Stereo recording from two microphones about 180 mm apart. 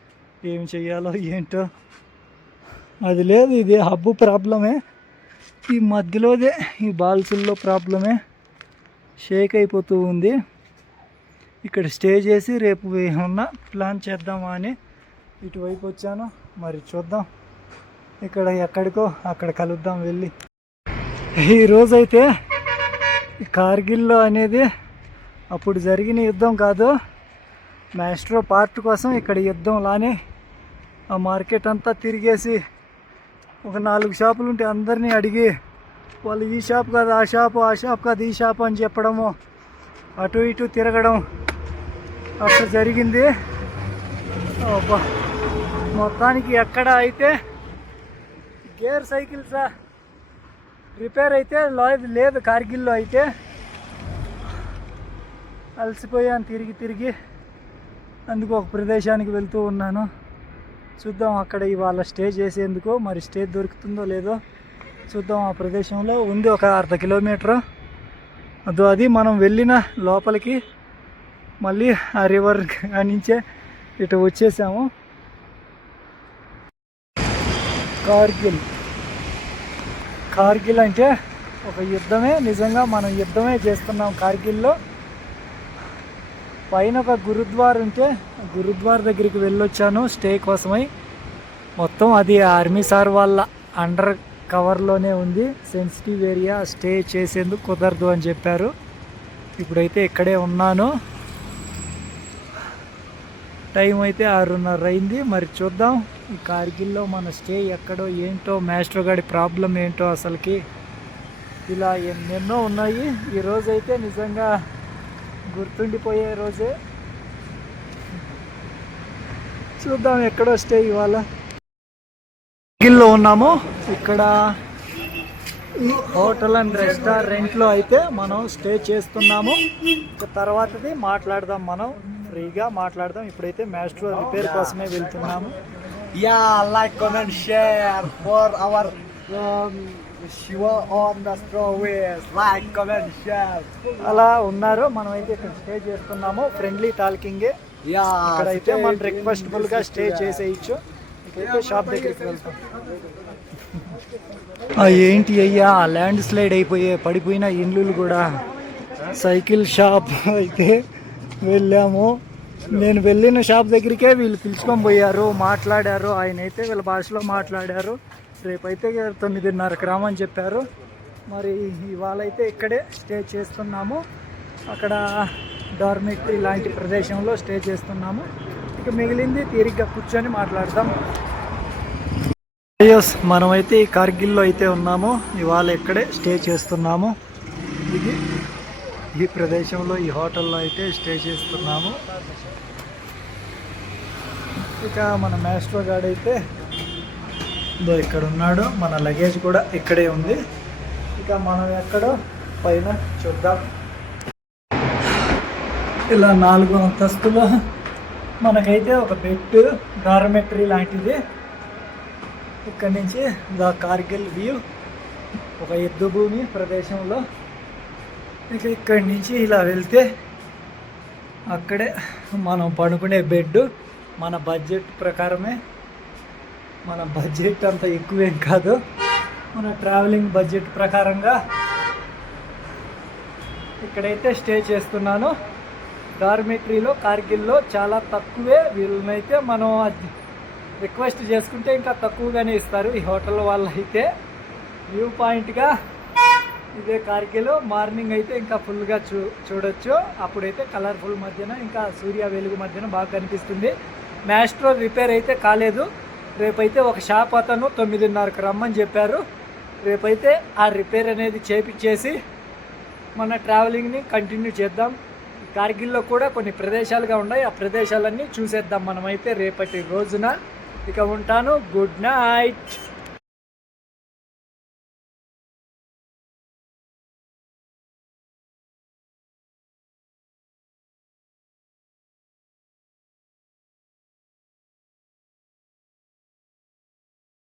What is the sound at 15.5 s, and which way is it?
Speech, 35° right (ahead or behind).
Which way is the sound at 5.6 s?
Centre (ahead or behind).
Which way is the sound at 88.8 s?
40° right (ahead or behind).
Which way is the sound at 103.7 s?
20° right (ahead or behind).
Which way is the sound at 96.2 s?
20° left (ahead or behind).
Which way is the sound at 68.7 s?
5° left (ahead or behind).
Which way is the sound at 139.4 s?
20° right (ahead or behind).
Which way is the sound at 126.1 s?
20° right (ahead or behind).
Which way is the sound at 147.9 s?
25° left (ahead or behind).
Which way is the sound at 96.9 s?
10° left (ahead or behind).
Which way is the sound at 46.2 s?
10° left (ahead or behind).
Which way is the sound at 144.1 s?
5° left (ahead or behind).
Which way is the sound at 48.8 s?
20° right (ahead or behind).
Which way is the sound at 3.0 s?
40° left (ahead or behind).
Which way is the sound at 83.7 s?
5° right (ahead or behind).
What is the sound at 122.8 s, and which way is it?
A man's voice, centre (ahead or behind).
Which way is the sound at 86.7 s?
Centre (ahead or behind).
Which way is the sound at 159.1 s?
25° left (ahead or behind).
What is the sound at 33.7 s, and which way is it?
Speech, 20° left (ahead or behind).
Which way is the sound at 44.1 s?
35° right (ahead or behind).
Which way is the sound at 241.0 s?
10° right (ahead or behind).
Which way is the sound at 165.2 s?
5° left (ahead or behind).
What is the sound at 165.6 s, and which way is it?
Speech, 15° left (ahead or behind).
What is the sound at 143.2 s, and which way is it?
Speech, 15° left (ahead or behind).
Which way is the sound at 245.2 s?
10° right (ahead or behind).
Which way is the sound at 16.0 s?
10° right (ahead or behind).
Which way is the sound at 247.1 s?
10° right (ahead or behind).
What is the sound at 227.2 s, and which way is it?
Speech, 20° right (ahead or behind).